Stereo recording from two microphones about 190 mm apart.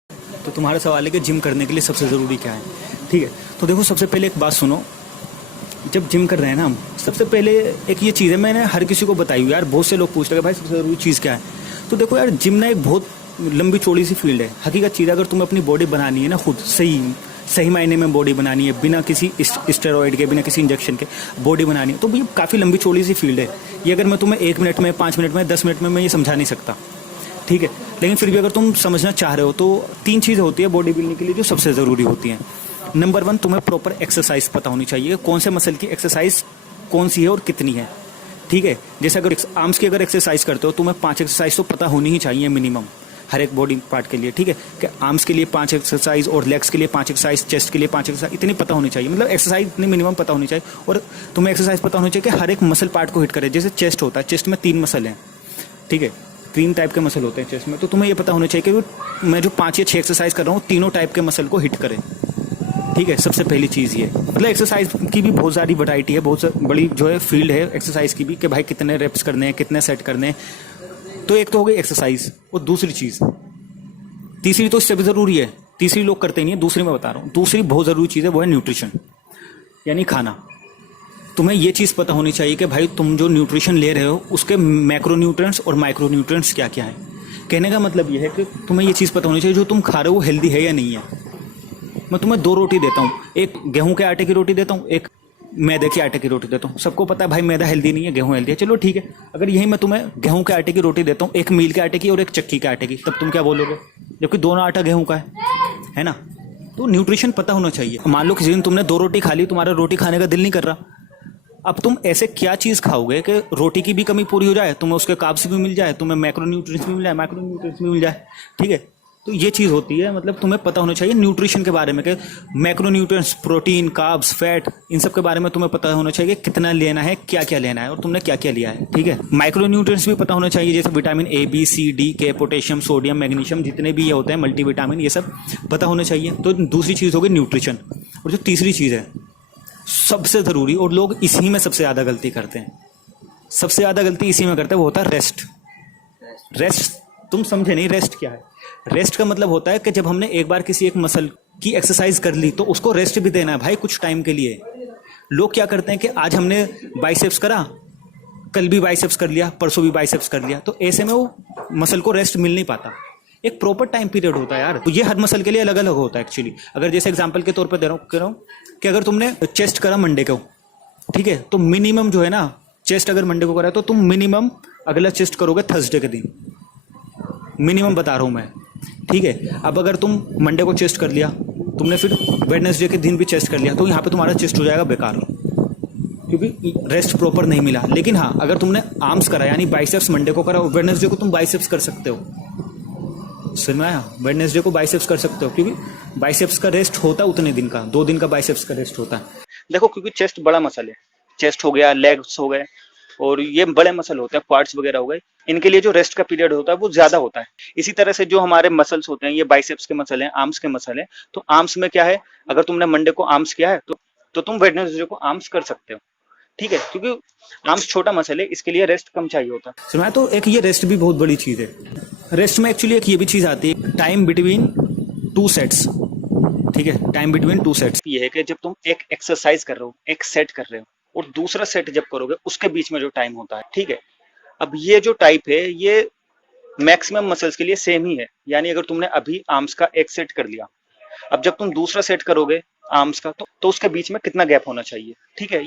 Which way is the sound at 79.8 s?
55° left (ahead or behind).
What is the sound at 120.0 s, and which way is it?
Speech, 60° left (ahead or behind).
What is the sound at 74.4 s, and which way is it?
Speech, 60° left (ahead or behind).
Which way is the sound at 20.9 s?
70° left (ahead or behind).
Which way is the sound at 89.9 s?
65° left (ahead or behind).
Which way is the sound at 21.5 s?
60° left (ahead or behind).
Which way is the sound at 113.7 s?
60° left (ahead or behind).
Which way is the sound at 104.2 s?
60° left (ahead or behind).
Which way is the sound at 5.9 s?
55° left (ahead or behind).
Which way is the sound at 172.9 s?
70° left (ahead or behind).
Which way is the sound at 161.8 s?
65° left (ahead or behind).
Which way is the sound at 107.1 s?
60° left (ahead or behind).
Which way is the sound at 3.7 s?
60° left (ahead or behind).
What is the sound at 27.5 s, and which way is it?
Speech, 60° left (ahead or behind).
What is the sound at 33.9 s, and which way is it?
Speech, 60° left (ahead or behind).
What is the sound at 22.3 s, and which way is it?
Speech, 55° left (ahead or behind).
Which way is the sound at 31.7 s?
65° left (ahead or behind).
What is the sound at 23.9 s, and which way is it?
Speech, 55° left (ahead or behind).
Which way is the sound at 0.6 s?
55° left (ahead or behind).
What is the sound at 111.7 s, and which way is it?
Speech, 60° left (ahead or behind).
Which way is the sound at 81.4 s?
60° left (ahead or behind).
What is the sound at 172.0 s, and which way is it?
Speech, 55° left (ahead or behind).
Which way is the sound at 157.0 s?
60° left (ahead or behind).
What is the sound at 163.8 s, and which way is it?
Speech, 65° left (ahead or behind).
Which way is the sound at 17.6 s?
60° left (ahead or behind).